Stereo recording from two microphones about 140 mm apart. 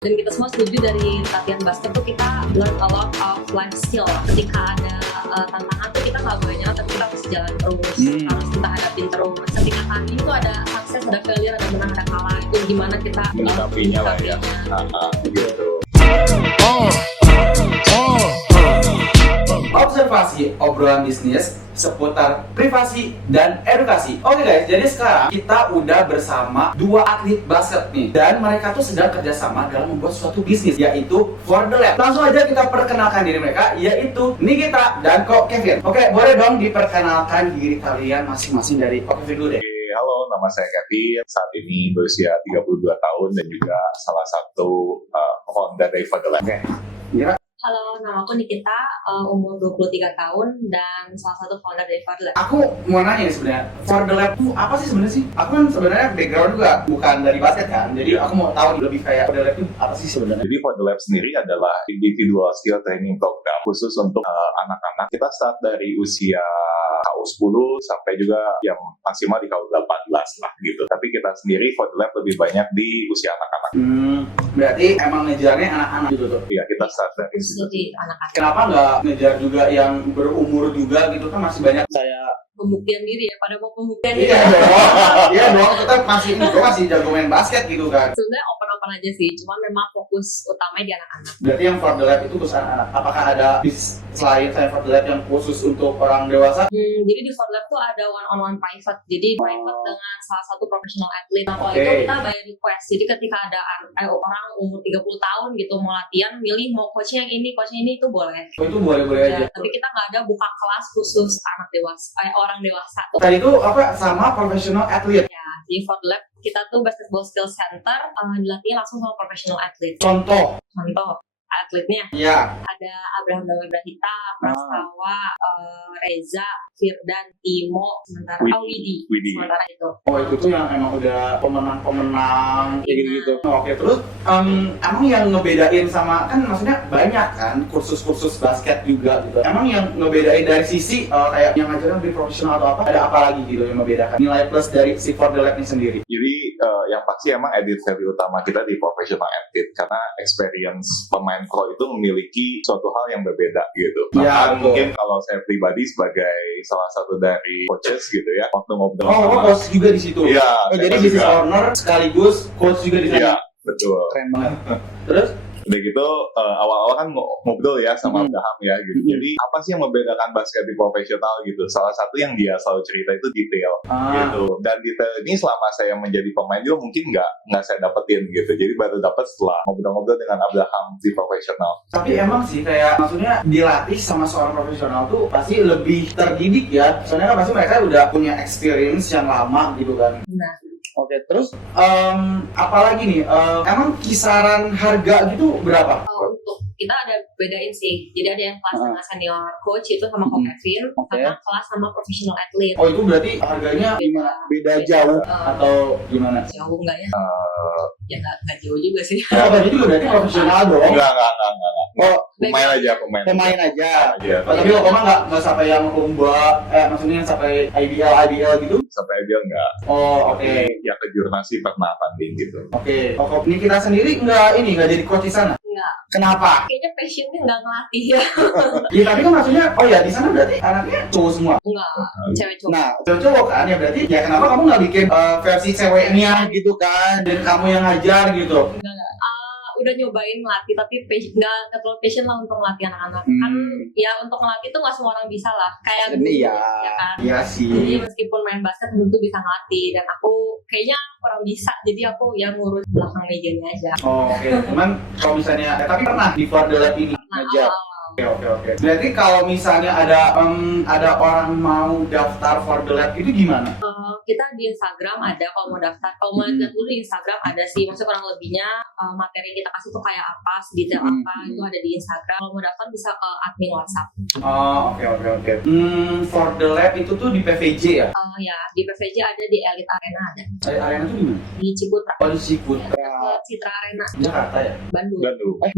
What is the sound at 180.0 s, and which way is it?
Speech, 25° left (ahead or behind).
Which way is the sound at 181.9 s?
5° right (ahead or behind).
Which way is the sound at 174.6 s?
30° left (ahead or behind).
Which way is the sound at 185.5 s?
Centre (ahead or behind).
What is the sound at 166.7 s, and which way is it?
Speech, 30° left (ahead or behind).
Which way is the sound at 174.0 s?
5° right (ahead or behind).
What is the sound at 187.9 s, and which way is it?
Speech, centre (ahead or behind).